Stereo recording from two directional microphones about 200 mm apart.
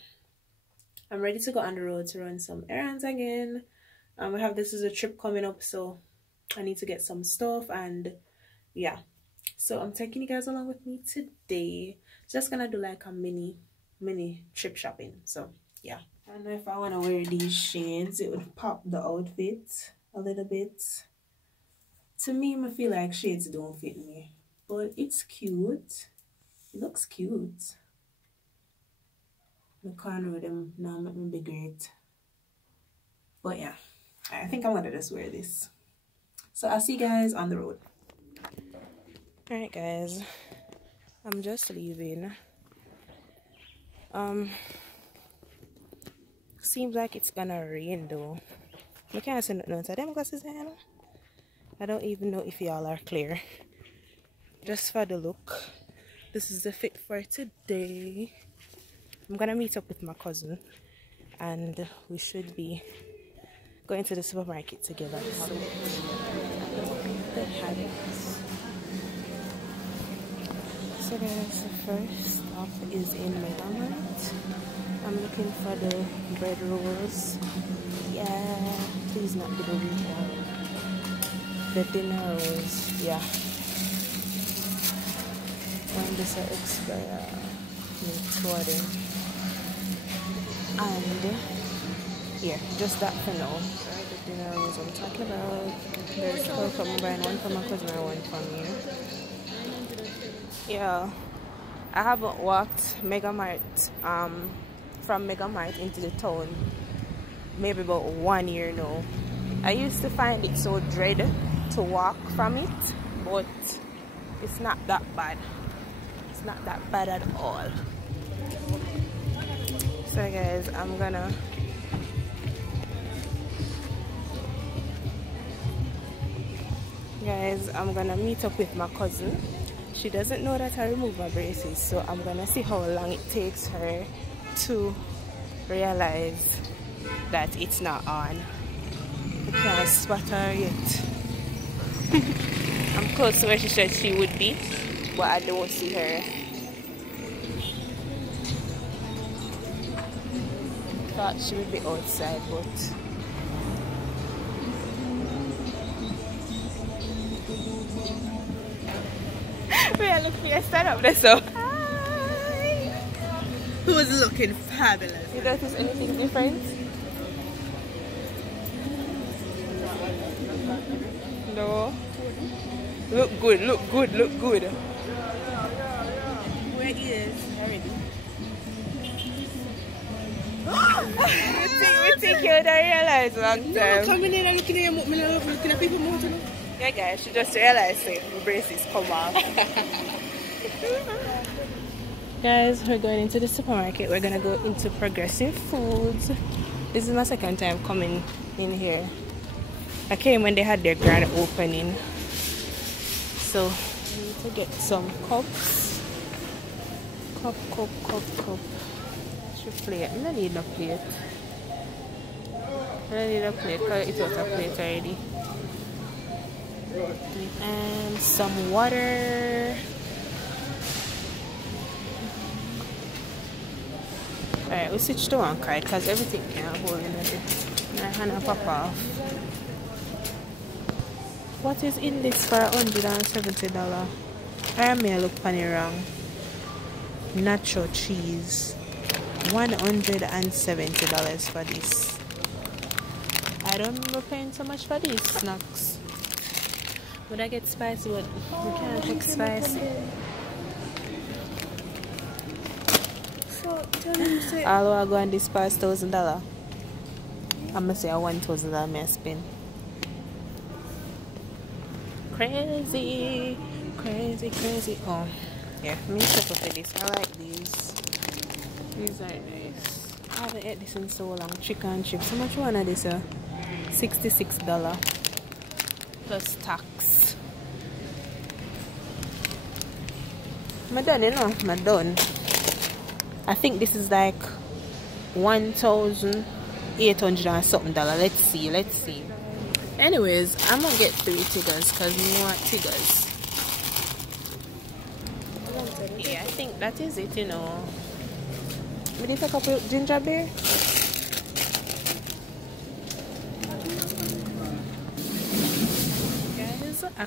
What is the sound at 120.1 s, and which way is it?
Speech, 5° left (ahead or behind).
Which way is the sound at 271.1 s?
5° left (ahead or behind).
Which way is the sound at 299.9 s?
15° left (ahead or behind).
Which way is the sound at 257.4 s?
15° left (ahead or behind).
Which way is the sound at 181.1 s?
35° left (ahead or behind).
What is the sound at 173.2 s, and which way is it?
Speech, 5° left (ahead or behind).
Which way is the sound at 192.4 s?
30° left (ahead or behind).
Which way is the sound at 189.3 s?
40° left (ahead or behind).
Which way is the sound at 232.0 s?
10° left (ahead or behind).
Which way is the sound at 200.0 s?
5° left (ahead or behind).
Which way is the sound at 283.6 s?
5° left (ahead or behind).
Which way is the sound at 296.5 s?
5° left (ahead or behind).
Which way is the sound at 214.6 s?
Centre (ahead or behind).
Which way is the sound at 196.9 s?
10° left (ahead or behind).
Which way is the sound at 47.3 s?
5° left (ahead or behind).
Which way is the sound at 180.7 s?
10° left (ahead or behind).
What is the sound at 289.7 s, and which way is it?
Speech, 15° left (ahead or behind).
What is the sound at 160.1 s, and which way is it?
Speech, 20° right (ahead or behind).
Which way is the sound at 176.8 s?
40° left (ahead or behind).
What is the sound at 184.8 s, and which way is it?
Speech, 50° left (ahead or behind).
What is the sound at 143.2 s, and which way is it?
Speech, 5° left (ahead or behind).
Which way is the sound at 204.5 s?
25° left (ahead or behind).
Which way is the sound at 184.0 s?
40° left (ahead or behind).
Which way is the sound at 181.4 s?
50° left (ahead or behind).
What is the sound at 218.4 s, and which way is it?
Speech, 5° left (ahead or behind).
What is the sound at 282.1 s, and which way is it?
Crumpling, 35° left (ahead or behind).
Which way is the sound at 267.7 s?
35° left (ahead or behind).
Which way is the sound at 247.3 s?
Centre (ahead or behind).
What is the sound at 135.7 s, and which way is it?
A woman's voice, 10° left (ahead or behind).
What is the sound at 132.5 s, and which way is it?
A woman's voice, 5° left (ahead or behind).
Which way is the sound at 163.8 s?
60° left (ahead or behind).